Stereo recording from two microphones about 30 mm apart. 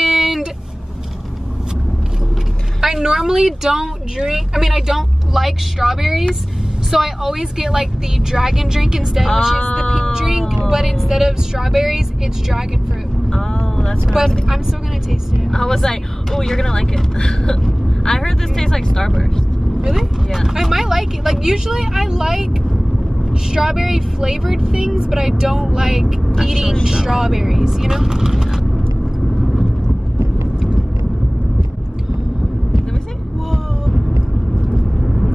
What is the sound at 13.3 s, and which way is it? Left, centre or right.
Vehicle, left.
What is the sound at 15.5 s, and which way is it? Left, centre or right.
Speech, centre.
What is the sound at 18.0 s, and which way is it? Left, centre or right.
Speech, centre.